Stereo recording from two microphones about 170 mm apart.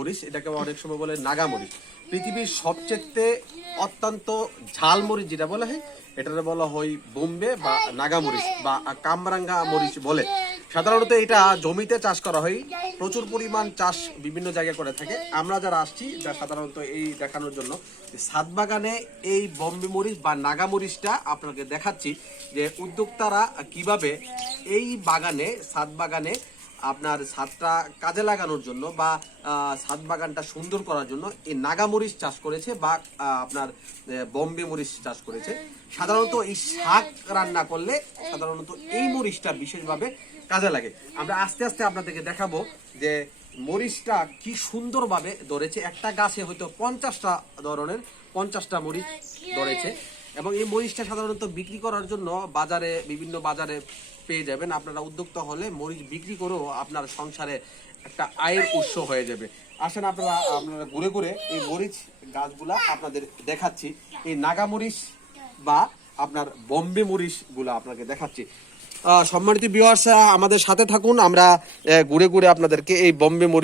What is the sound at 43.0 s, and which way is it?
Speech, 20° left (ahead or behind).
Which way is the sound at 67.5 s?
10° right (ahead or behind).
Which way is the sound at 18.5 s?
35° left (ahead or behind).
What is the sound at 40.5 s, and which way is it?
Speech, 20° left (ahead or behind).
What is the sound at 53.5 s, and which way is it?
Speech, 25° left (ahead or behind).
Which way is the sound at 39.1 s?
40° left (ahead or behind).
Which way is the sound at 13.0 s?
25° left (ahead or behind).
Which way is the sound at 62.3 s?
45° left (ahead or behind).